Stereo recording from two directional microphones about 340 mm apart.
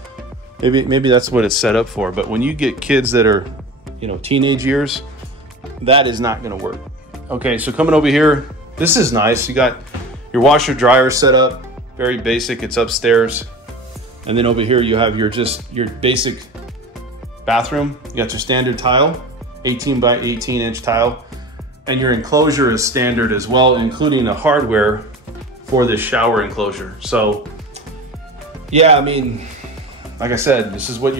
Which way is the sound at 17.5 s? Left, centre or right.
Centre.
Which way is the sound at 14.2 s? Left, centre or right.
Centre.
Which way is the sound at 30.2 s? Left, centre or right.
Centre.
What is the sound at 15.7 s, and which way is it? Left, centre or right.
Speech, centre.